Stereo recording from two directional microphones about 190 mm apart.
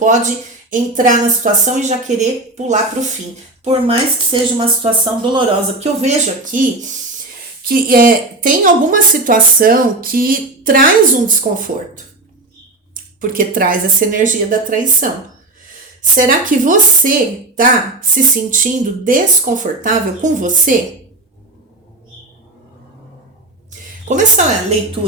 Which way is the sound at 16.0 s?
45° right (ahead or behind).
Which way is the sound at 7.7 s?
50° right (ahead or behind).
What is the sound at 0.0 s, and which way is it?
Speech, 40° right (ahead or behind).